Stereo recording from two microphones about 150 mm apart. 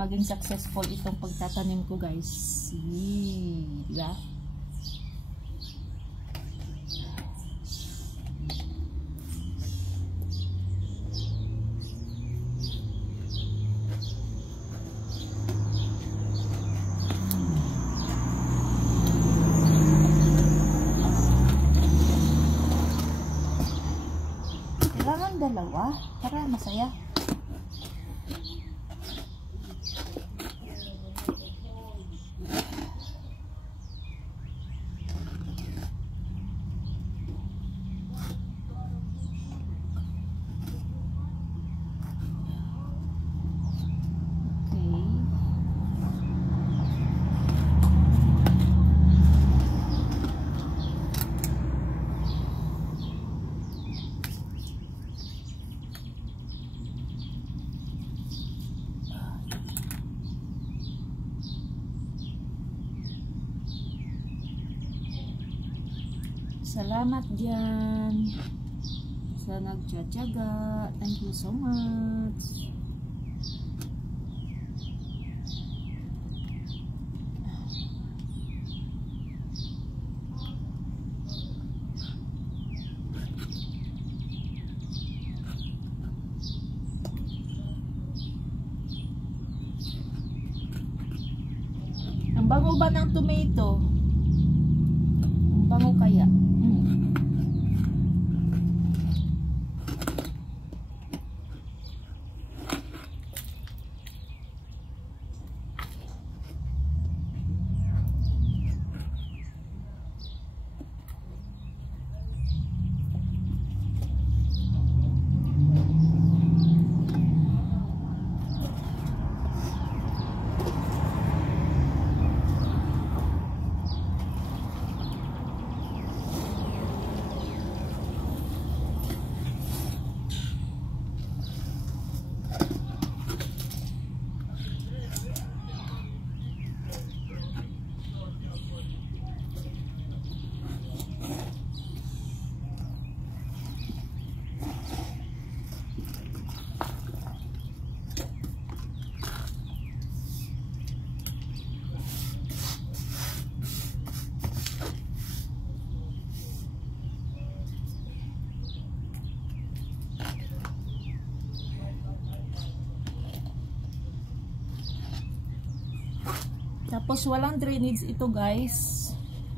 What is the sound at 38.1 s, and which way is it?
Vehicle, centre (ahead or behind).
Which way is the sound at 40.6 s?
5° right (ahead or behind).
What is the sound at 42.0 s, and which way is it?
Vehicle, centre (ahead or behind).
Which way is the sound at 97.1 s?
5° right (ahead or behind).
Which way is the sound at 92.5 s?
35° right (ahead or behind).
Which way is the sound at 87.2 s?
Centre (ahead or behind).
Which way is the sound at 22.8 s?
5° right (ahead or behind).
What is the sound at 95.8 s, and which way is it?
A woman's voice, 35° right (ahead or behind).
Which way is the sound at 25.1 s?
25° right (ahead or behind).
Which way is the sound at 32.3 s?
10° right (ahead or behind).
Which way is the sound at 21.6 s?
10° right (ahead or behind).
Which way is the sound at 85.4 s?
10° right (ahead or behind).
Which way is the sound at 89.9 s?
5° right (ahead or behind).